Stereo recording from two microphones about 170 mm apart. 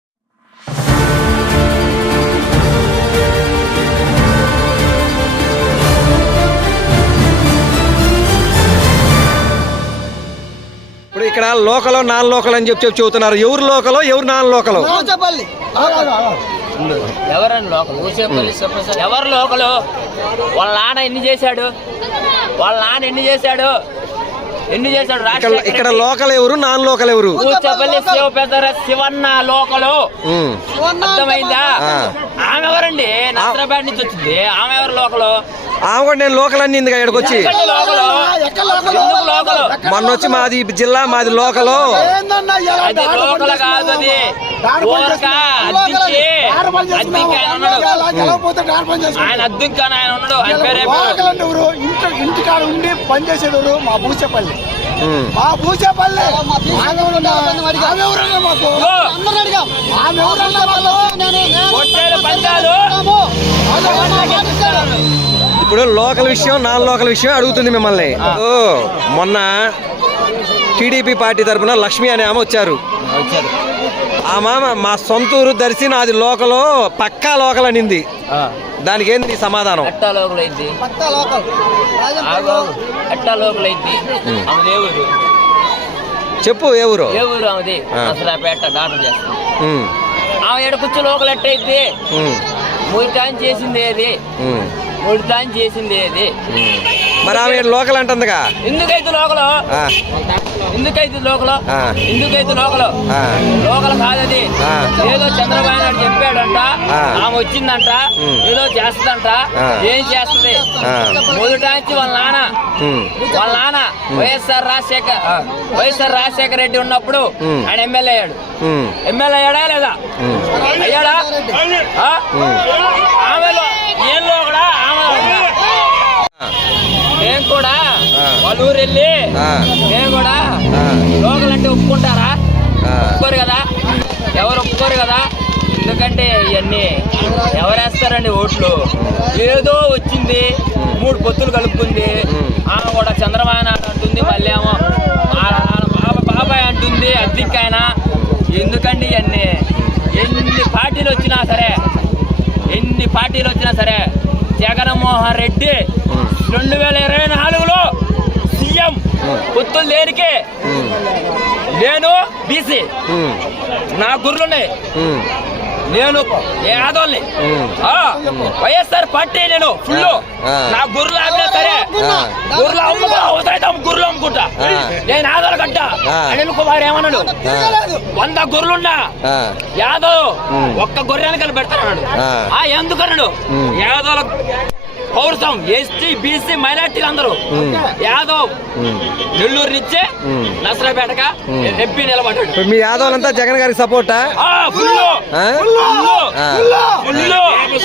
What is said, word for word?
ఇప్పుడు ఇక్కడ local non local అని చెప్పి చెబుతున్నారు. ఎవరు లోకల్ ఎవరు నాన్ లోకల్? ఎవరు లోకల్? వాళ్ళ నాన్న ఎన్ని చేశాడు? వాళ్ళ నాన్న ఎన్ని చేశాడు? ఎన్ని చేశాడు? ఇక్కడ లోకల్ ఎవరు నాన్ లోకల్ ఎవరు? ఊచపల్లి శివ పెద్దర శివన్న లోకలు. అర్థమైందా? ఆమె ఎవరండి? నసరాబాద్ నుంచి వచ్చింది. ఆమె ఎవరు లోకలు? ఆమె కూడా నేను లోకల్ అన్ని ఇందుకు ఇక్కడికి వచ్చి మొన్న వచ్చి మాది జిల్లా మాది లోకల్. అది లోకల్ కాదు, అది ఆయన అద్దుకాని ఆయన ఉన్నాడు. ఇంటికాడ ఉండి పనిచేసేవాడు మా బూచేపల్లి. మా బూచేపల్లి ఇప్పుడు లోకల్ విషయం నాన్ లోకల్ విషయం అడుగుతుంది మిమ్మల్ని. మొన్న టీడీపీ పార్టీ తరఫున లక్ష్మి అనే ఆమె వచ్చారు. ఆ మామ మా సొంతూరు దర్శి నాది లోకల్ పక్కా లోకల్ అనింది. దానికి ఏంది నీ సమాధానం? చెప్పు. ఏ ఊరు? ఆమె ఎడకొచ్చి లోకల్ ఎట్టయిద్ది? మూడిటాన్ చేసింది ఏది? మూడిటాన్ చేసింది ఏది? మరి ఆమె local అంటుందిగా. ఎందుకైతే local? ఎందుకైతే local? ఎందుకైతే local? Local కాదది. ఏదో చంద్రబాబు నాయుడు చెప్పాడంట, ఆమె వచ్చిందంట, ఏదో చేస్తుందంట. ఏం చేస్తుంది? మొదటి వాళ్ళ నాన్న వాళ్ళ నాన్న వైఎస్ఆర్ రాజశేఖర్ వైఎస్ఆర్ రాజశేఖర రెడ్డి ఉన్నప్పుడు ఆయన ఎమ్మెల్యే అయ్యాడు. ఎమ్మెల్యే అయ్యాడా లేదా? అయ్యాడా? ఆమెలో ఏం లోకడా? ఆమె మేము కూడా వాళ్ళ ఊరు వెళ్ళి మేము కూడా లోకల్ అంటే ఒప్పుకుంటారా? ఒప్పుకోరు కదా. ఎవరు ఒప్పుకోరు కదా. ఎందుకంటే ఇవన్నీ ఎవరేస్తారండి ఓట్లు? ఏదో వచ్చింది, మూడు పొత్తులు కలుపుకుంది. ఆమె కూడా చంద్రబాబు నాయుడు అంటుంది, మళ్ళీ ఏమో బాబాయ్ అంటుంది, అద్దెకాయన. ఎందుకండి ఇవన్నీ? ఎన్ని పార్టీలు వచ్చినా సరే ఎన్ని పార్టీలు వచ్చినా సరే జగన్మోహన్ రెడ్డి రెండు వేల ఇరవై నాలుగులో సీఎం పొత్తులు దేనికి? నేను బీసీ, నా గుర్రులున్నాయి, నేను యాదవ్ని, వైఎస్ఆర్ పార్టీ నేను ఫుల్. నా గుర్రులు ఆపినా సరే గుర్రులు అమ్ముకో, అవసరమైతే గుర్రులు అమ్ముకుంటా. నేను యాదవ్ గడ్డ అనిల్ కుమార్ ఏమన్నాడు? వంద గుర్రులున్నా యాదవ్ ఒక్క గొర్రె వెనకాల పెడతానన్నాడు. ఆ ఎందుకన్నాడు? యాదవ్ పౌరుషం, ఎస్టీ బీసీ మైనార్టీలు అందరూ యాదవ్ నెల్లూరు నుంచే నసరాపేటగా ఎంపీ నిలబడ్డాడు. మీ యాదవ్ అంతా జగన్ గారికి సపోర్టా?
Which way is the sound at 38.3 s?
30° left (ahead or behind).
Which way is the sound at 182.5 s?
10° left (ahead or behind).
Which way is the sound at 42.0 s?
25° left (ahead or behind).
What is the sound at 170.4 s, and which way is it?
Speech, 30° left (ahead or behind).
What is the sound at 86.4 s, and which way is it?
Speech, 15° left (ahead or behind).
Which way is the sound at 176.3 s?
10° left (ahead or behind).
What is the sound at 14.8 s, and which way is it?
A man's voice, 35° left (ahead or behind).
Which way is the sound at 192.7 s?
20° left (ahead or behind).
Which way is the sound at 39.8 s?
20° left (ahead or behind).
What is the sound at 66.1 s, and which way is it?
Speech, 20° left (ahead or behind).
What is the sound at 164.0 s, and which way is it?
Speech, 10° left (ahead or behind).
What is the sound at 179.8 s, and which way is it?
A man's voice, 10° left (ahead or behind).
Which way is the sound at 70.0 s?
30° right (ahead or behind).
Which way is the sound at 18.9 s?
5° left (ahead or behind).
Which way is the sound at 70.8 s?
10° left (ahead or behind).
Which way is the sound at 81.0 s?
25° left (ahead or behind).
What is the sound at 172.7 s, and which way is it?
Speech, 15° left (ahead or behind).